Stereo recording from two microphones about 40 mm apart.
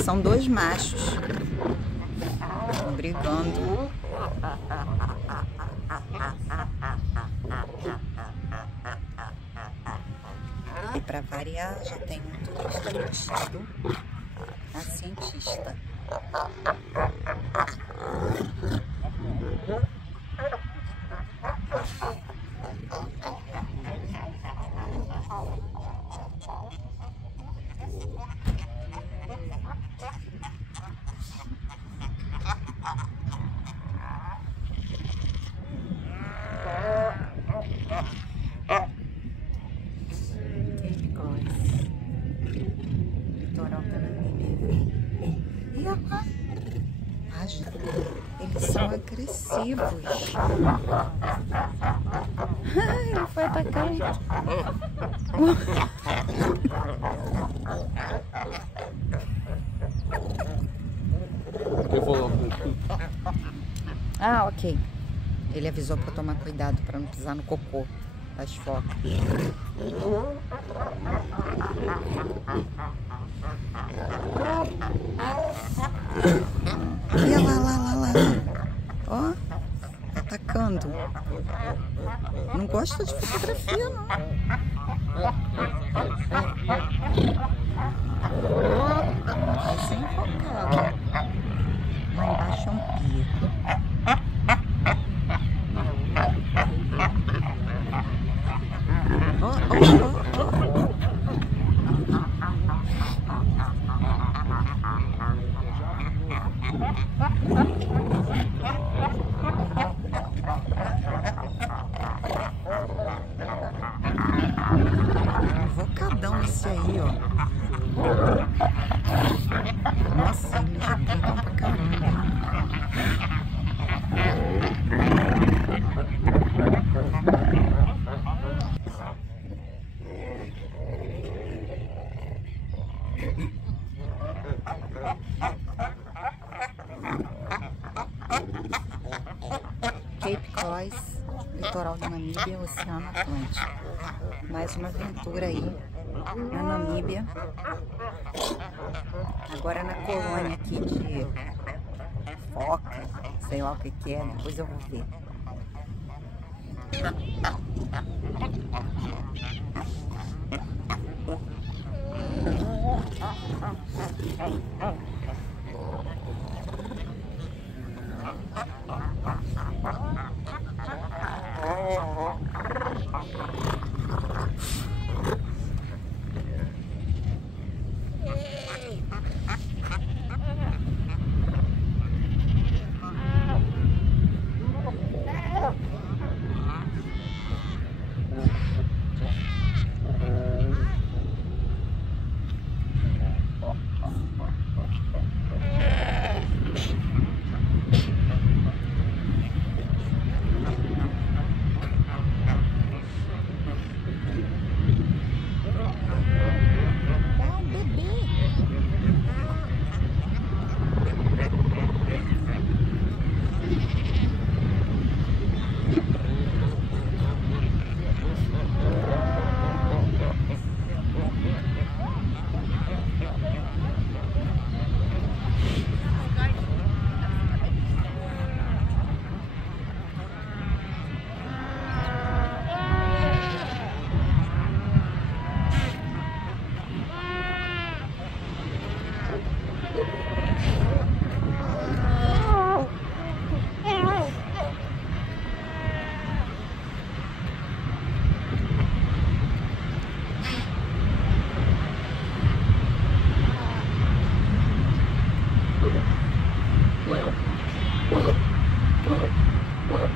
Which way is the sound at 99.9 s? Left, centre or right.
Centre.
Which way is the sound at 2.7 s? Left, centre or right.
Centre.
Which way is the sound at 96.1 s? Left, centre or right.
Centre.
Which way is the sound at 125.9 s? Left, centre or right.
Centre.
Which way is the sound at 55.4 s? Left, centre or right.
Left.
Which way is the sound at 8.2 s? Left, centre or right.
Right.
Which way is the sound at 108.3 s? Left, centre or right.
Left.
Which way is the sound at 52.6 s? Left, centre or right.
Left.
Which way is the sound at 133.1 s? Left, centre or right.
Centre.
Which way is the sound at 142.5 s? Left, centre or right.
Centre.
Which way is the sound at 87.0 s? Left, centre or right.
Centre.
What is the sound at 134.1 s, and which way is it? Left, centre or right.
Dog, centre.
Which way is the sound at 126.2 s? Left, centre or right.
Right.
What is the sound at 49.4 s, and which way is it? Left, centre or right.
Speech, centre.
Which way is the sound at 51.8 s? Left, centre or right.
Centre.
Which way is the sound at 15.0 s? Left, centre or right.
Right.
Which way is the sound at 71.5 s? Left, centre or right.
Right.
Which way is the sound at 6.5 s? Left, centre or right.
Right.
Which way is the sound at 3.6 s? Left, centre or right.
Right.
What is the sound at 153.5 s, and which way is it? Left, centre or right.
Speech, right.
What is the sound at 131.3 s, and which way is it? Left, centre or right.
Vehicle, centre.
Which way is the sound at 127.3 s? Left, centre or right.
Centre.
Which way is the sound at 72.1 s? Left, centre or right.
Right.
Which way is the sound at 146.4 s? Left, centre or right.
Left.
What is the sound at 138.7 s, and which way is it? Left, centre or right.
Duck, centre.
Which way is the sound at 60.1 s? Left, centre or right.
Left.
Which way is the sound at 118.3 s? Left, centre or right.
Left.